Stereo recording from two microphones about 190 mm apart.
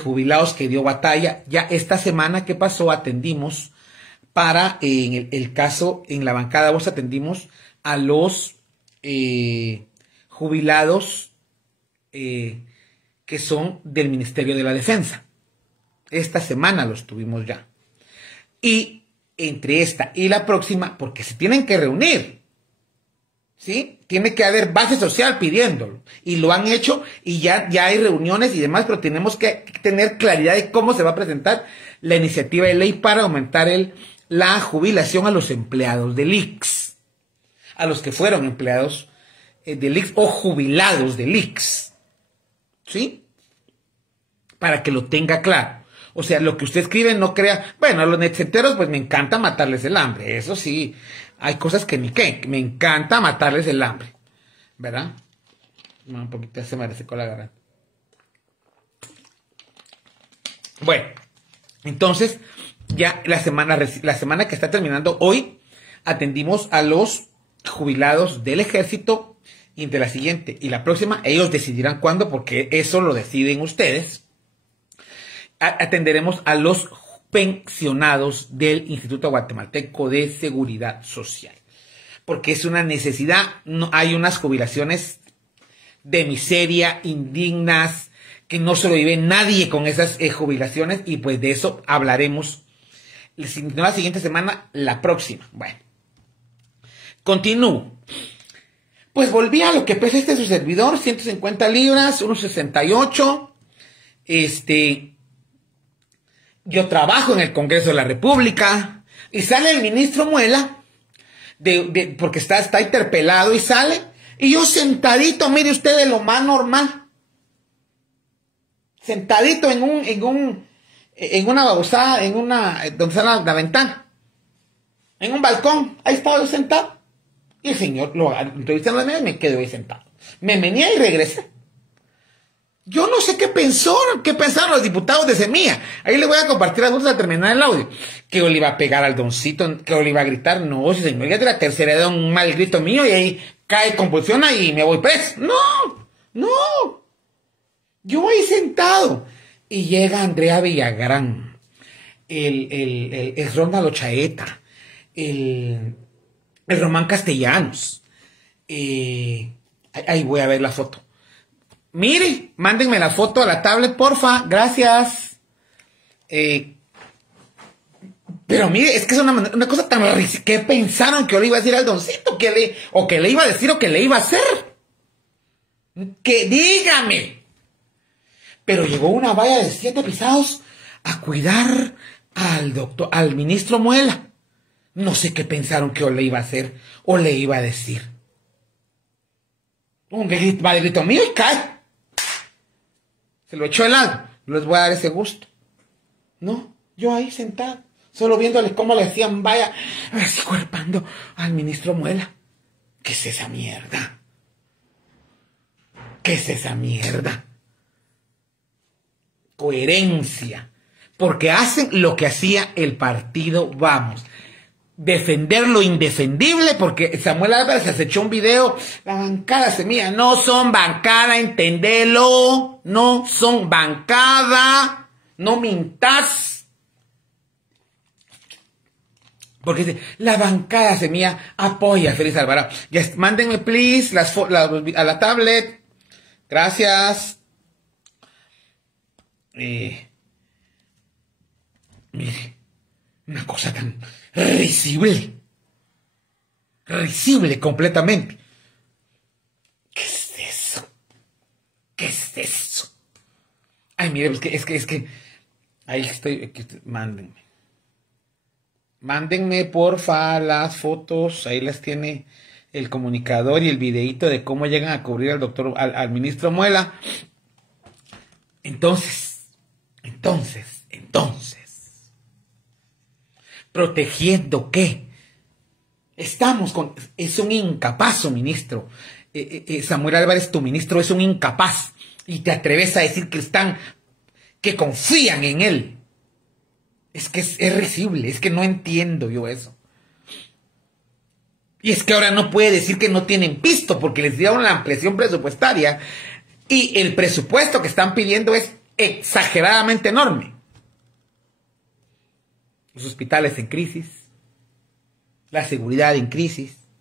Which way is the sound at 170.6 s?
10° left (ahead or behind).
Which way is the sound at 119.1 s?
Centre (ahead or behind).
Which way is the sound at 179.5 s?
5° left (ahead or behind).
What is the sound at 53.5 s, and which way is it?
Speech, 5° right (ahead or behind).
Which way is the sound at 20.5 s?
5° left (ahead or behind).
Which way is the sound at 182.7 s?
5° left (ahead or behind).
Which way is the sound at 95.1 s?
Centre (ahead or behind).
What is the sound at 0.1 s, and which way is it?
Speech, 5° right (ahead or behind).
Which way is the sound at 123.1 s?
5° left (ahead or behind).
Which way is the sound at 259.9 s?
20° right (ahead or behind).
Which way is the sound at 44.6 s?
Centre (ahead or behind).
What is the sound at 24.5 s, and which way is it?
Speech, 5° left (ahead or behind).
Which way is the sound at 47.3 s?
5° left (ahead or behind).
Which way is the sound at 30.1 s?
5° right (ahead or behind).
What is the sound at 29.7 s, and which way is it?
Speech, 15° right (ahead or behind).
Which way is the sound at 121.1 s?
10° right (ahead or behind).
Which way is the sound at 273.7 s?
10° left (ahead or behind).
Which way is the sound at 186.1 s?
10° right (ahead or behind).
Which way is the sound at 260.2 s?
10° right (ahead or behind).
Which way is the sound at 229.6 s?
10° left (ahead or behind).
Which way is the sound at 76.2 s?
10° left (ahead or behind).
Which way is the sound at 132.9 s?
Centre (ahead or behind).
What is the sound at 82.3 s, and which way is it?
Speech, centre (ahead or behind).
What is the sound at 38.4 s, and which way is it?
Speech, 10° right (ahead or behind).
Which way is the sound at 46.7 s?
5° left (ahead or behind).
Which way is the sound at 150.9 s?
Centre (ahead or behind).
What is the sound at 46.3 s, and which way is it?
Speech, 5° right (ahead or behind).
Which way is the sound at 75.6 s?
10° right (ahead or behind).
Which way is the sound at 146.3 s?
Centre (ahead or behind).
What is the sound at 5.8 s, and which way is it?
Speech, centre (ahead or behind).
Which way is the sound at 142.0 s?
5° left (ahead or behind).